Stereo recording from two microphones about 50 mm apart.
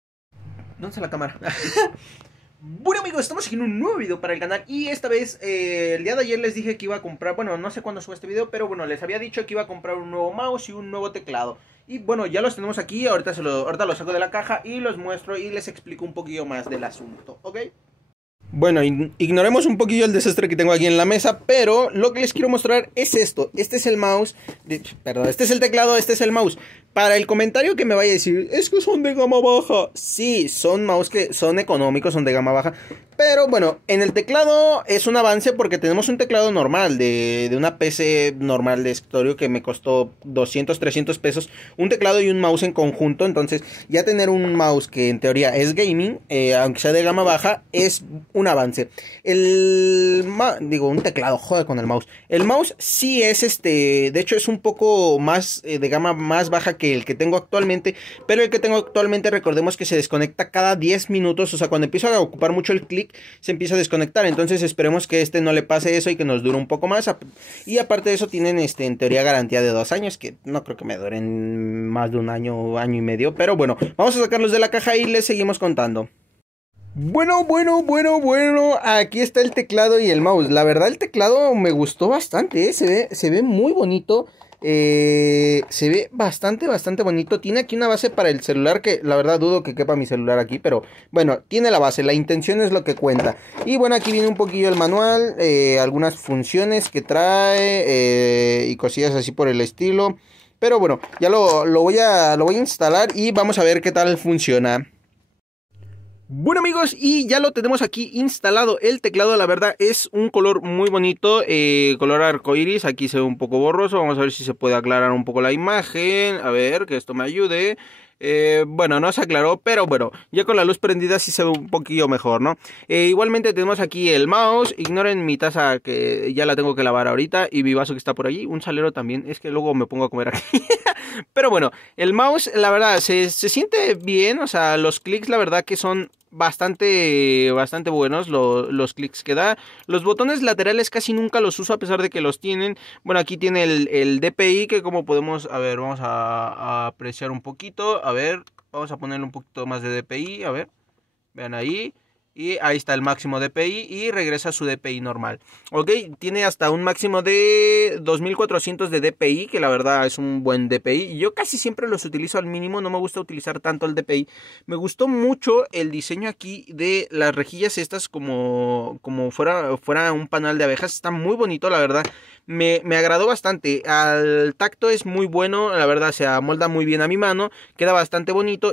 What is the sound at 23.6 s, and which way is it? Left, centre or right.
Speech, left.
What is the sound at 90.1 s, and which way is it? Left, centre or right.
Speech, left.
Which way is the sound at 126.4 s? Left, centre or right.
Left.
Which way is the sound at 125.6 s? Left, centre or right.
Left.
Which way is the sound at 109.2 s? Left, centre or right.
Left.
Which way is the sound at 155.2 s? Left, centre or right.
Left.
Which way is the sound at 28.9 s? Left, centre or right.
Left.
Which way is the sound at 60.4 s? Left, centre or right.
Left.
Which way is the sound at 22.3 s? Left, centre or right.
Left.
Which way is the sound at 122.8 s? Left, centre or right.
Left.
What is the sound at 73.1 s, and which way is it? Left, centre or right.
Speech, left.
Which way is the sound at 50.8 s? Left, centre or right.
Left.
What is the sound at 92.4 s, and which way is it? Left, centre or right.
Speech, left.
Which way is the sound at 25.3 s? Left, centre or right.
Centre.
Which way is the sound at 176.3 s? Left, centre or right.
Left.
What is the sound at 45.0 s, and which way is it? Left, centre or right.
Speech, left.